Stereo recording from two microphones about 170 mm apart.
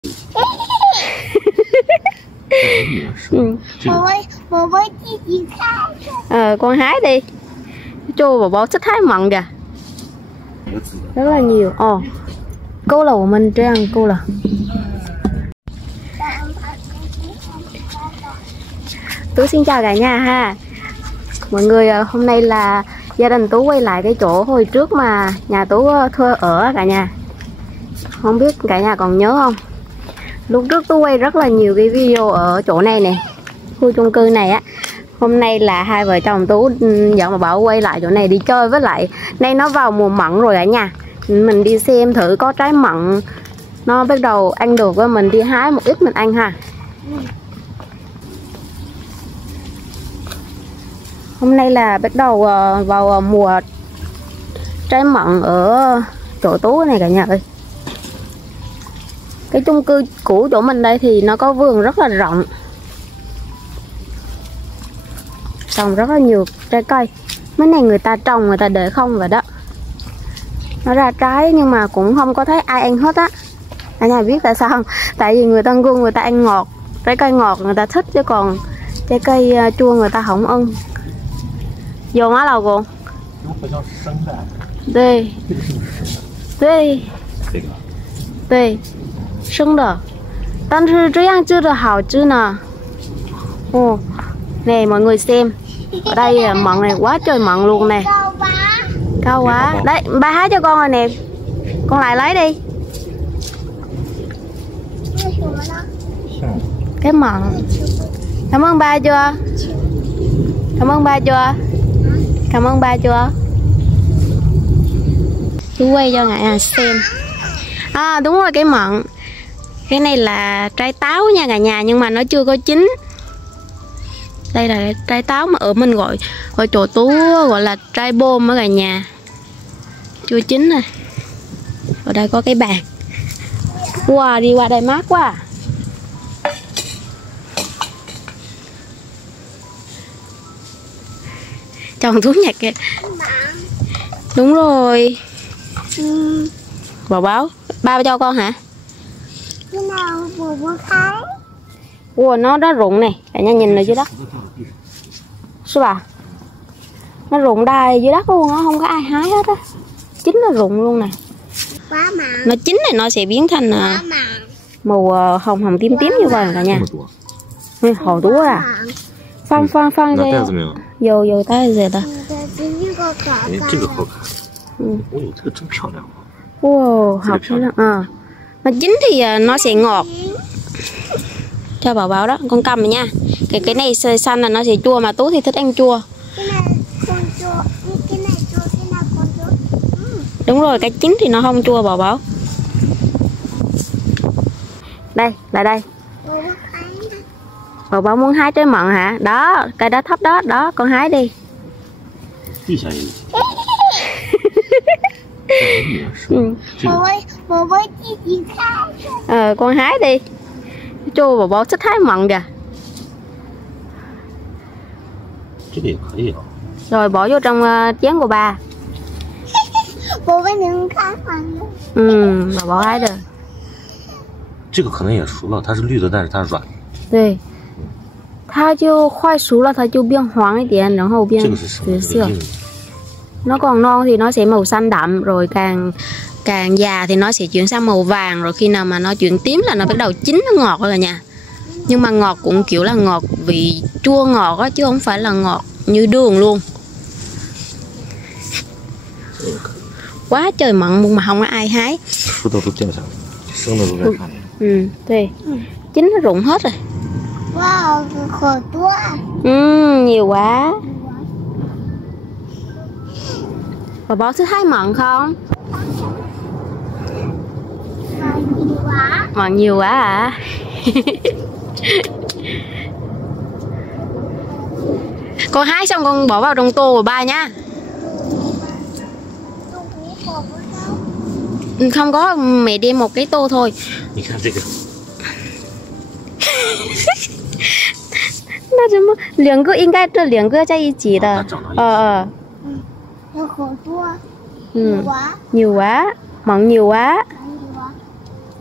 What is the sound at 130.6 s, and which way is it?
Speech, 5° left (ahead or behind).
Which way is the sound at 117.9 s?
5° right (ahead or behind).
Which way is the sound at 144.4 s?
5° right (ahead or behind).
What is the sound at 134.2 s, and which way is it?
Speech, 30° right (ahead or behind).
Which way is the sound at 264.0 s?
25° left (ahead or behind).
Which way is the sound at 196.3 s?
55° left (ahead or behind).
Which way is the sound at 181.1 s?
50° right (ahead or behind).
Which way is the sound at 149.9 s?
5° right (ahead or behind).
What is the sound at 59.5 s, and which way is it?
A woman's voice, 20° right (ahead or behind).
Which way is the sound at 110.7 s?
Centre (ahead or behind).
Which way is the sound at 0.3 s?
15° right (ahead or behind).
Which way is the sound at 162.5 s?
10° right (ahead or behind).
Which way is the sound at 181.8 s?
5° right (ahead or behind).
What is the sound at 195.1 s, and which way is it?
Speech, 10° right (ahead or behind).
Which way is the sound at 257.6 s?
35° right (ahead or behind).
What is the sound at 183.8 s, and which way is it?
Speech, 10° right (ahead or behind).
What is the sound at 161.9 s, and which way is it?
Speech, 60° right (ahead or behind).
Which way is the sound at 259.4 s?
5° right (ahead or behind).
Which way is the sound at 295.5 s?
5° right (ahead or behind).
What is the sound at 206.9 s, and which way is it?
A child's voice, 35° right (ahead or behind).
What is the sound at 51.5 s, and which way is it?
Speech, 15° right (ahead or behind).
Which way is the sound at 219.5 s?
35° right (ahead or behind).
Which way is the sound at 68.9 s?
20° right (ahead or behind).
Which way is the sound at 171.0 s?
10° right (ahead or behind).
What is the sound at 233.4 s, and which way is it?
Speech, 5° right (ahead or behind).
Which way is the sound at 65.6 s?
Centre (ahead or behind).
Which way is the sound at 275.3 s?
Centre (ahead or behind).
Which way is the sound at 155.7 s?
10° right (ahead or behind).